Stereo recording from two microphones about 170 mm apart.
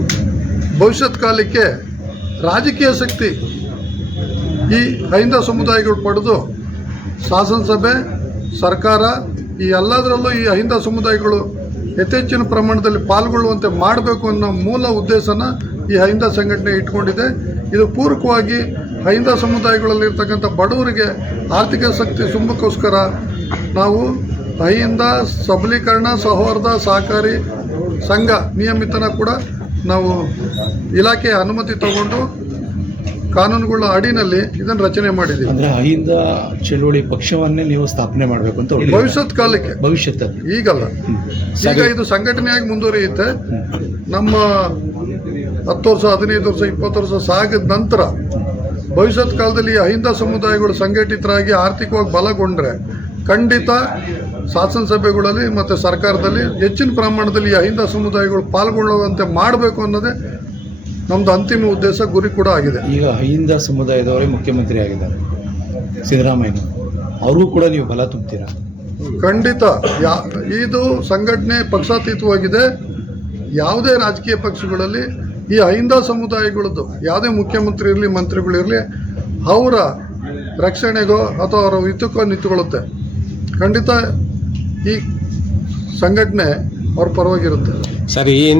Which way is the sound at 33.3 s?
10° right (ahead or behind).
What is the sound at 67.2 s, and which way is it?
A man's voice, 50° right (ahead or behind).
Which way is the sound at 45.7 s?
10° right (ahead or behind).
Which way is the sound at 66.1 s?
50° right (ahead or behind).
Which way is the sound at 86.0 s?
10° right (ahead or behind).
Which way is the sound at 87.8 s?
30° left (ahead or behind).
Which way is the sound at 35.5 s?
50° right (ahead or behind).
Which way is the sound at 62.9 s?
50° right (ahead or behind).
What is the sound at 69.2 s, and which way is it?
A man's voice, 10° right (ahead or behind).